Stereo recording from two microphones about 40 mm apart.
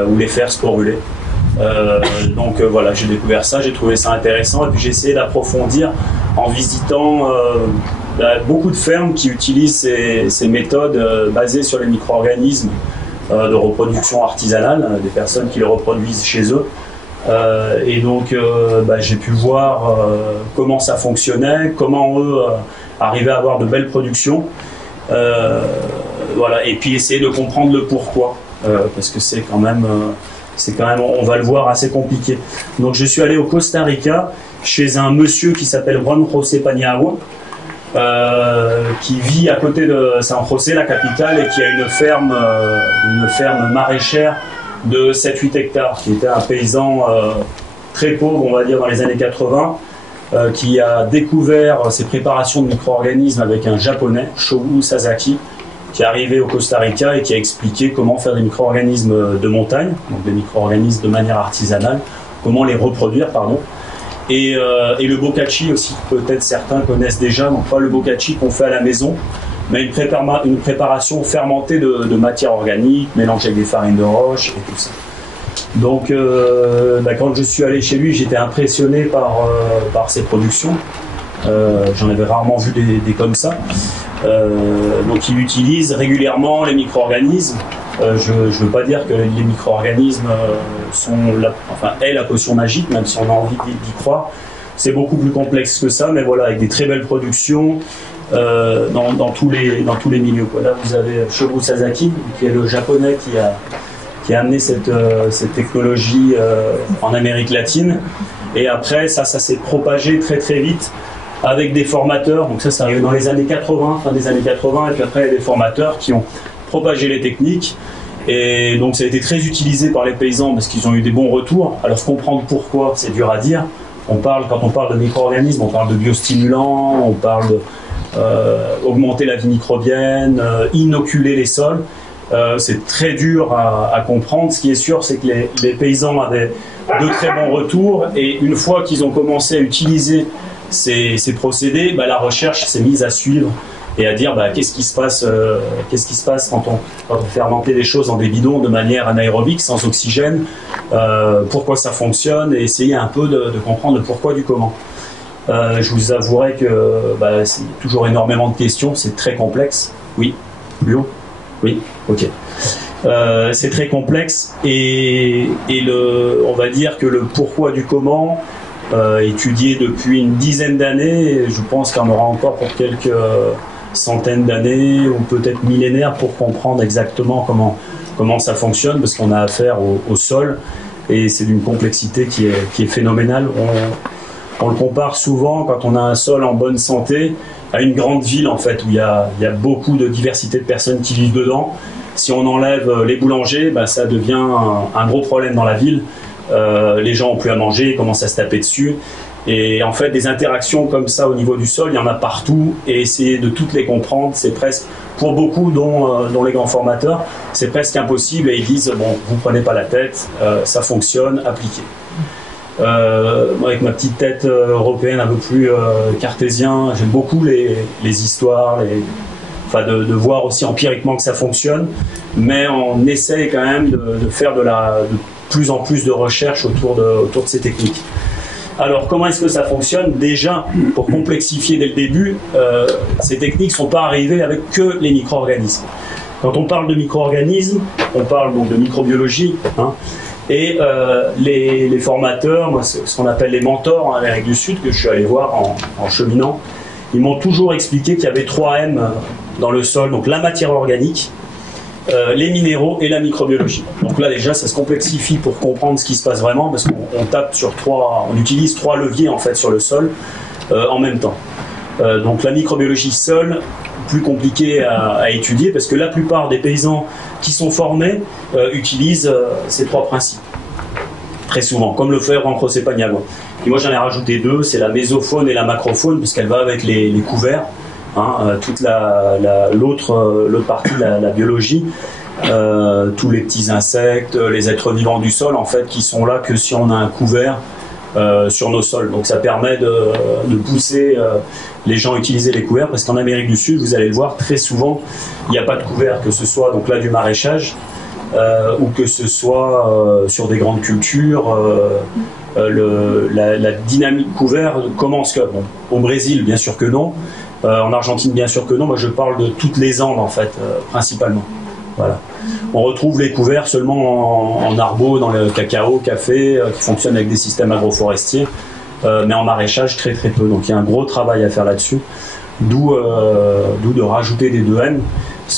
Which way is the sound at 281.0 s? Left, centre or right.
Left.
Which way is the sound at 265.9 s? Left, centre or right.
Left.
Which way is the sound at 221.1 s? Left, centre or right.
Left.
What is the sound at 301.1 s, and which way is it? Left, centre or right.
Speech, left.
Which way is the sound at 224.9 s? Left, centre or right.
Left.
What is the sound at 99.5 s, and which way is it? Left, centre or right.
Speech, left.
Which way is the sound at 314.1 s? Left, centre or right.
Centre.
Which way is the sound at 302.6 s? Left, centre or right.
Centre.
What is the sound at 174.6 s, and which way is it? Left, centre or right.
Mantra, left.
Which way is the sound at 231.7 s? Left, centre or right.
Left.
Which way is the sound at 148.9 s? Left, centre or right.
Centre.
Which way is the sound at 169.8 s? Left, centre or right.
Left.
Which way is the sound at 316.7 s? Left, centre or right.
Left.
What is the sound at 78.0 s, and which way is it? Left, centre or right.
Speech, left.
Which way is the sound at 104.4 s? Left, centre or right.
Left.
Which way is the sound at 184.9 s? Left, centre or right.
Left.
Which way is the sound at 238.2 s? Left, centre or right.
Centre.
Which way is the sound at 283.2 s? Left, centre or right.
Left.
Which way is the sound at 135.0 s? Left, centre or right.
Left.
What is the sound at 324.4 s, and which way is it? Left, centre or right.
Speech, left.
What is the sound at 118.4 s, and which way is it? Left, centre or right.
Mantra, left.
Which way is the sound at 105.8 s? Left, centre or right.
Left.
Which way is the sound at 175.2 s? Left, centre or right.
Left.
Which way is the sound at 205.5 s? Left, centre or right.
Left.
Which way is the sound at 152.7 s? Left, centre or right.
Centre.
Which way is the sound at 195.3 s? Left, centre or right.
Left.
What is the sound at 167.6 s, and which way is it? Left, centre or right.
Speech, left.